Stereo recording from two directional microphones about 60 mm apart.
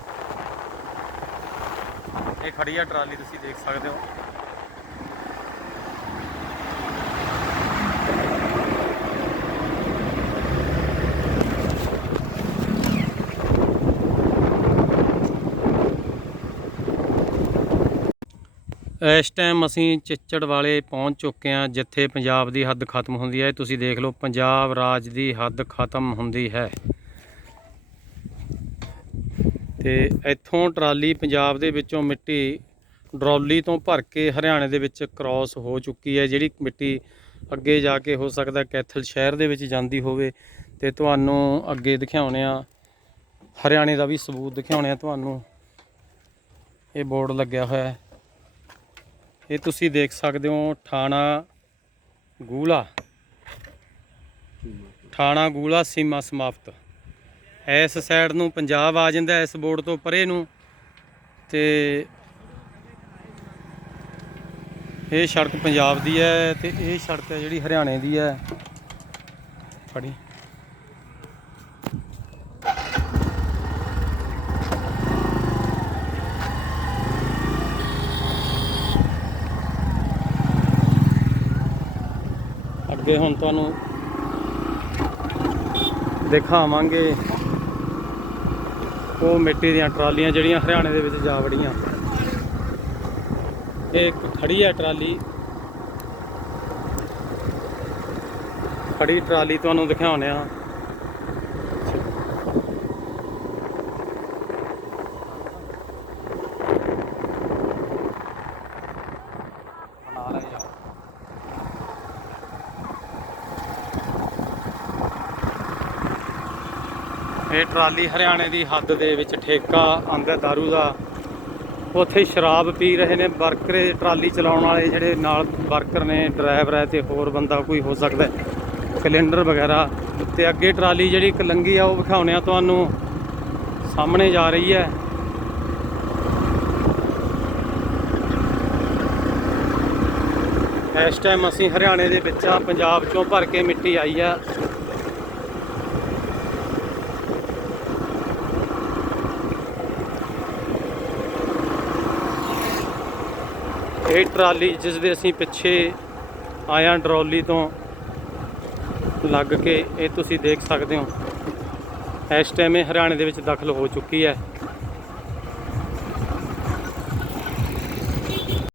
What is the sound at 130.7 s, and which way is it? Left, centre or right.
Speech, right.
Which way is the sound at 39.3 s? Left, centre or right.
Left.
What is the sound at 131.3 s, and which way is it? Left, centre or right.
Speech, right.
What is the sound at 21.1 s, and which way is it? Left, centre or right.
Speech, centre.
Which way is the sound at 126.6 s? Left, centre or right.
Right.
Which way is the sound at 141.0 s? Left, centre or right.
Right.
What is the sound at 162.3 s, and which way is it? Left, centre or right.
Speech, centre.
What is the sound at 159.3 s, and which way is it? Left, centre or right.
Speech, centre.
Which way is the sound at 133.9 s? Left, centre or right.
Centre.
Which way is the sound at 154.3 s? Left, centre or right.
Centre.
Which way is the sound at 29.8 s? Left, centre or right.
Centre.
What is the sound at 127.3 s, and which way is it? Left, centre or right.
A man's voice, right.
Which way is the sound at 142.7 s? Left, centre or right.
Centre.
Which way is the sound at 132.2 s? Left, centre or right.
Centre.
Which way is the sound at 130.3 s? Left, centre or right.
Right.